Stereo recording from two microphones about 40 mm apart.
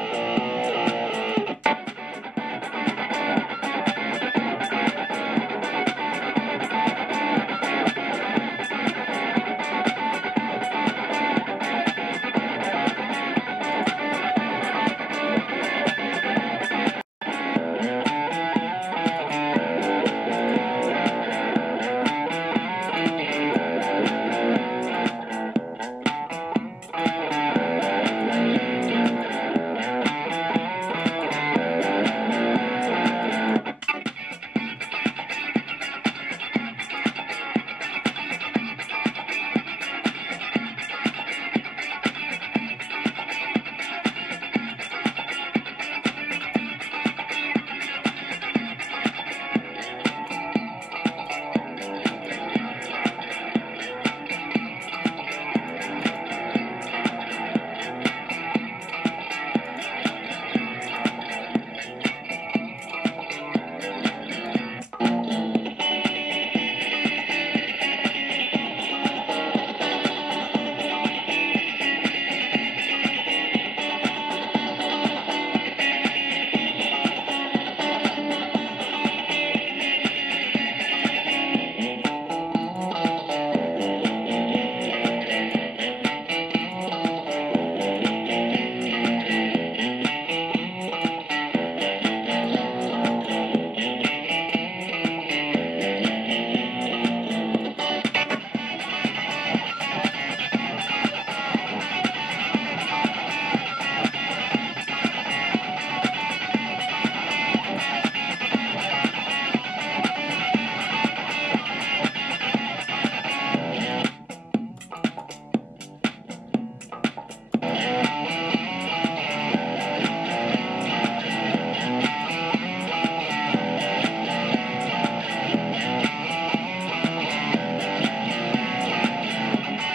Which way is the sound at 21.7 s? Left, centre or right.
Right.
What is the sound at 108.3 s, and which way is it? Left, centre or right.
Music, right.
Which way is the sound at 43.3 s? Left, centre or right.
Right.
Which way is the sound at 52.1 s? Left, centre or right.
Right.